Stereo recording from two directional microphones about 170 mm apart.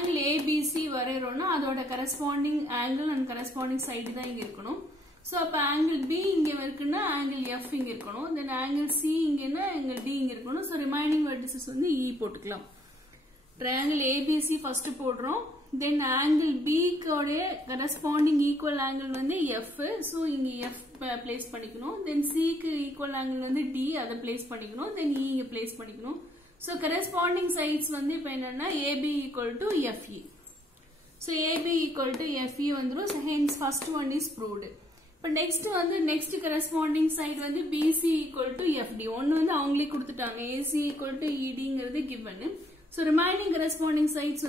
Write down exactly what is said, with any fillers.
angle A B C வரையறோம்னா அதோட corresponding angle and corresponding side தான் இங்க இருக்கணும். So அப்ப angle B இங்க இருக்குன்னா angle F இங்க இருக்கணும். Then angle C இங்கனா angle D இங்க இருக்கணும். So remaining vertices வந்து E போட்டுக்கலாம். Triangle A B C first போடுறோம். Then angle B கோட corresponding equal angle வந்து F. So இங்க F place பண்ணிக்கணும். Then C க்கு equal angle வந்து D அத place பண்ணிக்கணும். Then E இங்க place பண்ணிக்கணும். So corresponding sides வந்து இப்ப என்னன்னா A B equal to F E. So A B equal to F E வந்துரும். So hence first one is proved. But next வந்து next corresponding side வந்து B C equal to F D. ஒன்னு வந்து அவங்களே கொடுத்துட்டாங்க. A C equal to E D ங்கிறது given. So remaining corresponding sides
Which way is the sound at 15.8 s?
20° right (ahead or behind).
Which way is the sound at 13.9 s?
15° right (ahead or behind).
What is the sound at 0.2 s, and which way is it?
A woman's voice, 20° right (ahead or behind).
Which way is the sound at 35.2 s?
15° right (ahead or behind).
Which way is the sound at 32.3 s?
20° right (ahead or behind).